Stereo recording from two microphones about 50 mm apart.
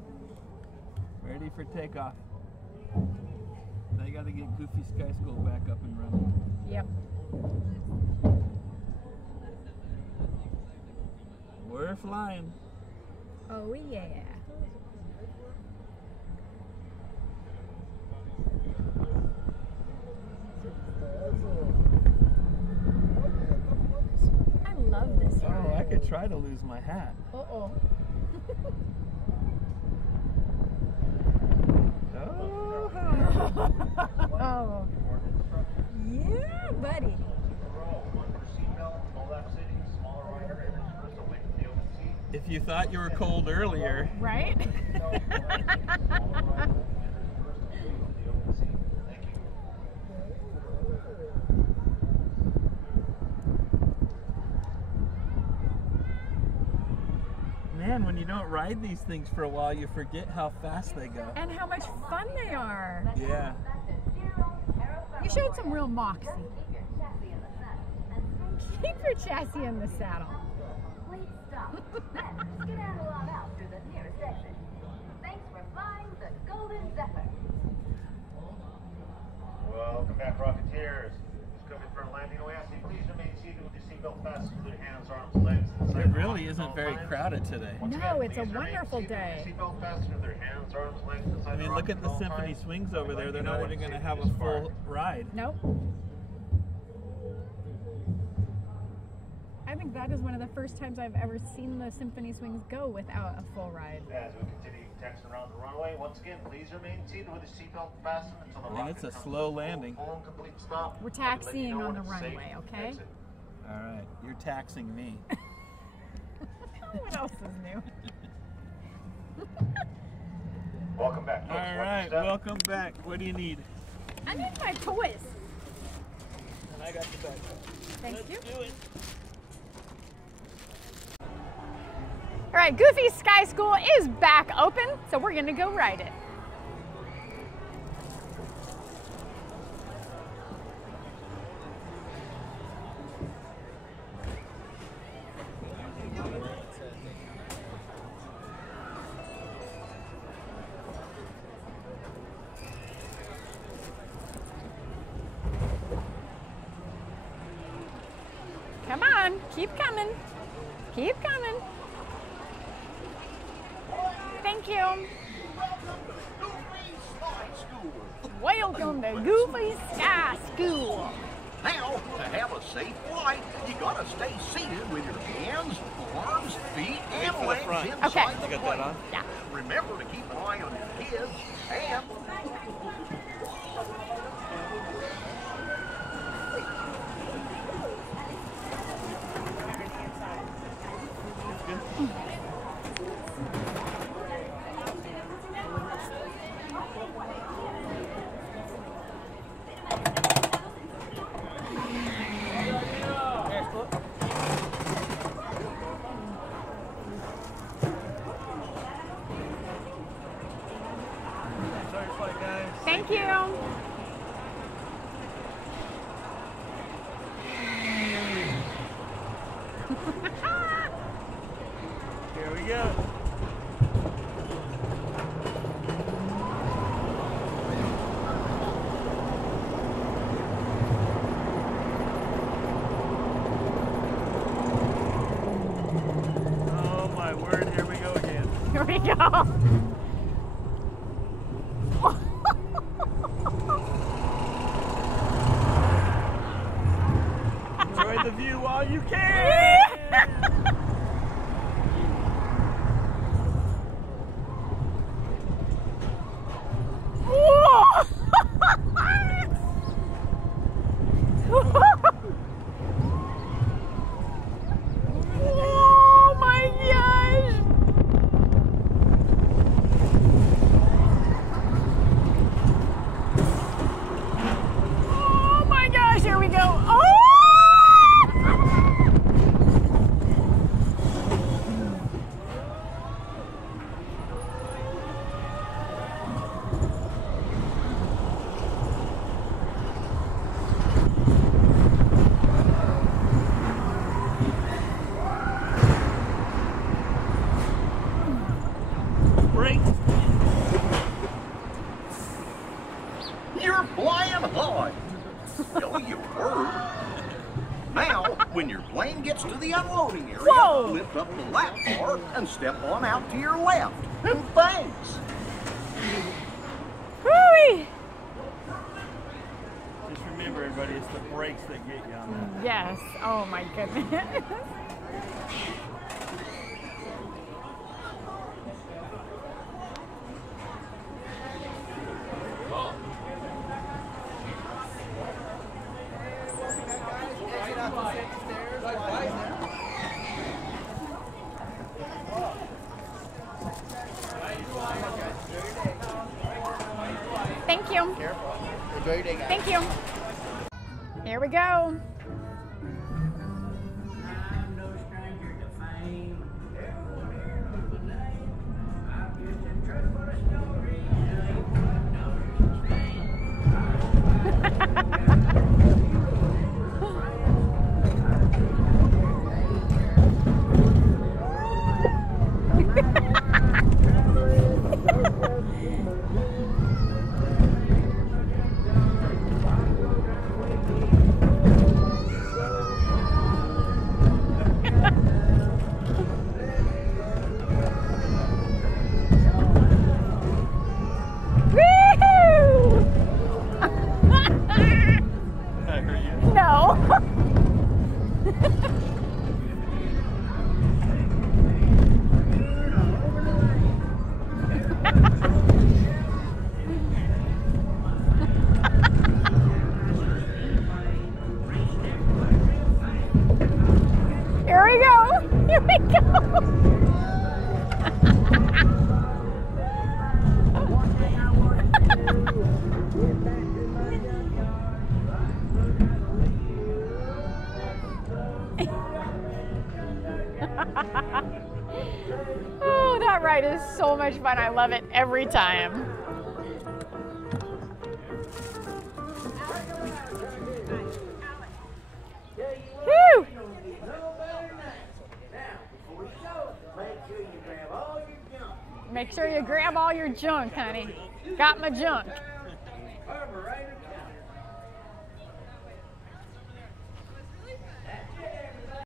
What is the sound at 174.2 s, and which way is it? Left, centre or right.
Speech, left.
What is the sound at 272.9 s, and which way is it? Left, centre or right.
Vehicle, left.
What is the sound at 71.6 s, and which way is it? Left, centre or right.
Speech, right.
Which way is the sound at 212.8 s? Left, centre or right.
Right.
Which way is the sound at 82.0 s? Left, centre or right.
Centre.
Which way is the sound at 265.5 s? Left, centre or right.
Right.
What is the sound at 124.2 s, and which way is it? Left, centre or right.
Speech, right.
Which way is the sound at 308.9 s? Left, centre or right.
Right.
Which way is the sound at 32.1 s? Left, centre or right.
Right.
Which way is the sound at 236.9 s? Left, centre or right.
Right.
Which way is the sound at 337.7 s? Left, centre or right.
Centre.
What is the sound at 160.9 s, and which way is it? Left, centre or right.
Speech, right.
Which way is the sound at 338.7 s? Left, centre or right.
Centre.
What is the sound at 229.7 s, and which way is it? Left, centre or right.
Vehicle, left.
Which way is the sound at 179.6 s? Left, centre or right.
Centre.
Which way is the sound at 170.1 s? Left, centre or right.
Right.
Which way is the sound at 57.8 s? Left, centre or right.
Left.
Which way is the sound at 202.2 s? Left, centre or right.
Right.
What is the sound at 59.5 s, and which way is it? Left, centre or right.
Speech, left.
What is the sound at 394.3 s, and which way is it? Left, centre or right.
Music, right.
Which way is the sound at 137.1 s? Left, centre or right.
Left.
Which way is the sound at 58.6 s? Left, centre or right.
Left.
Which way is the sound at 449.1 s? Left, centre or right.
Right.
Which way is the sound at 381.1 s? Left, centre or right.
Centre.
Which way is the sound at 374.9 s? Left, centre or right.
Right.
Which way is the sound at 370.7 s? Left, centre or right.
Left.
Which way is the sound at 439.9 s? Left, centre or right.
Left.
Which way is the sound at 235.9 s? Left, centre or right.
Left.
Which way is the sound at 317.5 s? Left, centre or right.
Right.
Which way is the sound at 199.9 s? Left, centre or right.
Left.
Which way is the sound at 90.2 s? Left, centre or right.
Centre.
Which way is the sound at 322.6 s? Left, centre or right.
Right.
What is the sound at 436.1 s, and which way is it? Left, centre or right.
Music, centre.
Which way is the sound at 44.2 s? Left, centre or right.
Right.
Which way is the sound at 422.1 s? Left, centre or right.
Right.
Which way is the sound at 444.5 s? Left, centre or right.
Left.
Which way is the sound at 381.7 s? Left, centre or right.
Left.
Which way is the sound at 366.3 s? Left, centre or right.
Left.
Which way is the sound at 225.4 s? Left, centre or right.
Left.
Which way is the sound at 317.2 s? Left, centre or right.
Right.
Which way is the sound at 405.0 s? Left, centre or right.
Right.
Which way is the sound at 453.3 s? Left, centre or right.
Left.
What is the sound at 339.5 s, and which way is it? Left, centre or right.
Vehicle, left.